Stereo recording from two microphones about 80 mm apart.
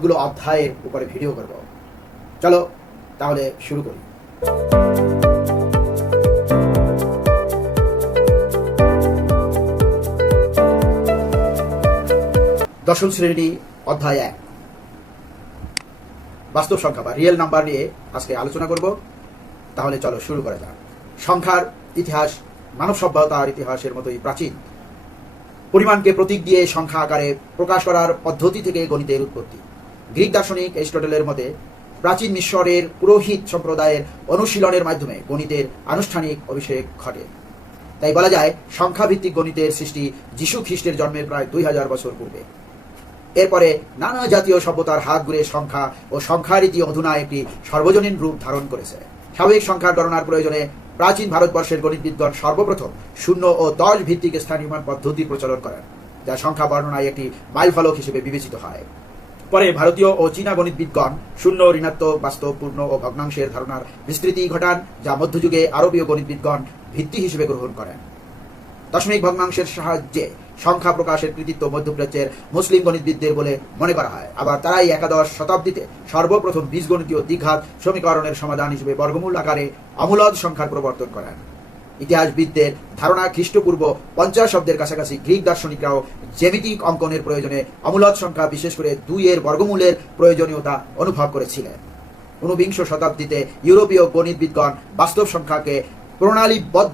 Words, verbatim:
গুলো অধ্যায়ের উপরে ভিডিও করব। চলো তাহলে শুরু করি। দশম শ্রেণী অধ্যায় এক, বাস্তব সংখ্যা বা রিয়েল নাম্বার নিয়ে আজকে আলোচনা করব। তাহলে চলো শুরু করা যাক। সংখ্যার ইতিহাস মানব সভ্যতার ইতিহাসের মতোই প্রাচীন। পরিমাণকে প্রতীক দিয়ে সংখ্যা আকারে প্রকাশ করার পদ্ধতি থেকে গণিতের উৎপত্তি। গ্রিক দার্শনিক এরিস্টটলের মতে প্রাচীন মিশরের পুরোহিত সম্প্রদায়ের অনুশীলনের মাধ্যমে গণিতের আনুষ্ঠানিক অভিষেক ঘটে। তাই বলা যায় সংখ্যাভিত্তিক গণিতের সৃষ্টি যিশু খ্রিস্টের জন্মের প্রায় দুই হাজার বছর পূর্বে। এরপরে নানা জাতীয় সভ্যতার হাত ঘুরে সংখ্যা ও সংখ্যারীতি অধুনা একটি সর্বজনীন রূপ ধারণ করেছে। স্বাভাবিক সংখ্যার গণনার প্রয়োজনে প্রাচীন ভারতবর্ষের গণিতবিদগণ সর্বপ্রথম শূন্য ও দশ ভিত্তিক স্থানীয়মান পদ্ধতির প্রচলন করেন, যা সংখ্যা বর্ণনায় একটি মাইলফলক হিসেবে বিবেচিত হয়। পরে ভারতীয় ও চীনা গণিতবিদগণ শূন্য, ঋণাত্মক, বাস্তব, পূর্ণ ও ভগ্নাংশের ধারণার বিস্তৃতি ঘটান, যা মধ্যযুগে আরবীয় গণিতবিদগণ ভিত্তি হিসেবে গ্রহণ করেন। দশমিক ভগ্নাংশের সাহায্যে সংখ্যা প্রকাশের কৃতিত্ব মধ্যপ্রাচ্যের মুসলিম গণিতবিদদের বলে মনে করা হয়। আবার তারাই একাদশ শতাব্দীতে সর্বপ্রথম বীজগণিতীয় দ্বিঘাত সমীকরণের সমাধান হিসেবে বর্গমূল আকারে অমূলদ সংখ্যার প্রবর্তন করেন। ইতিহাসবিদদের ধারণা খ্রিস্টপূর্ব পঞ্চাশ শব্দের কাছাকাছি গ্রিক দার্শনিকরাও জ্যামিতিক অঙ্কনের প্রয়োজনে অমূলদ সংখ্যা, বিশেষ করে দুই এর বর্গমূলের প্রয়োজনীয়তা অনুভব করেছিলেন। ঊনবিংশ শতাব্দীতে ইউরোপীয় গণিতবিদগণ বাস্তব সংখ্যাকে প্রণালীবদ্ধ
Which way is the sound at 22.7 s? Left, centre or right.
Centre.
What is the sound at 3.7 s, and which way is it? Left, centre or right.
Speech, centre.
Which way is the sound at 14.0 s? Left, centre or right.
Centre.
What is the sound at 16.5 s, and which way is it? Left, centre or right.
A man's voice, centre.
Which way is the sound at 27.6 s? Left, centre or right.
Centre.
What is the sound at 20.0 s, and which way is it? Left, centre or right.
Speech, centre.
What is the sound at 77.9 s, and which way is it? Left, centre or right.
Speech, centre.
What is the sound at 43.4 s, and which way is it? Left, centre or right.
A man's voice, centre.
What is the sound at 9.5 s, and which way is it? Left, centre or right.
Music, centre.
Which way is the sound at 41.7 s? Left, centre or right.
Centre.